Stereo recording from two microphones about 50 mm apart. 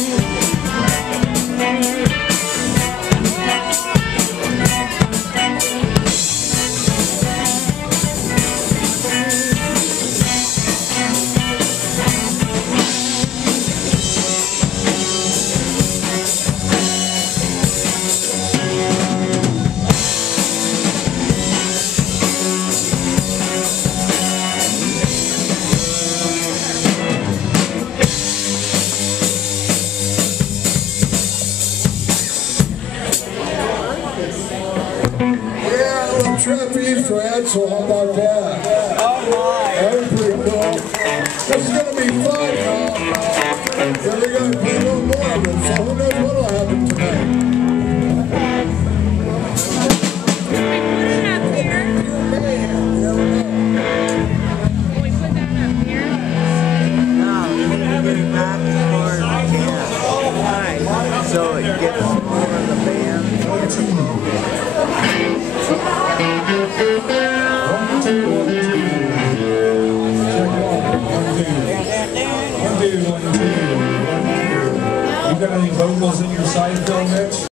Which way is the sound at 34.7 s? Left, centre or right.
Centre.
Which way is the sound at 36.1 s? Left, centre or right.
Right.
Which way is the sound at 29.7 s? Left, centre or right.
Centre.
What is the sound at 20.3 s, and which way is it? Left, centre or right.
Music, centre.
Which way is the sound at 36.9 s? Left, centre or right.
Right.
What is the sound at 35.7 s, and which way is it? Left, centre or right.
Music, centre.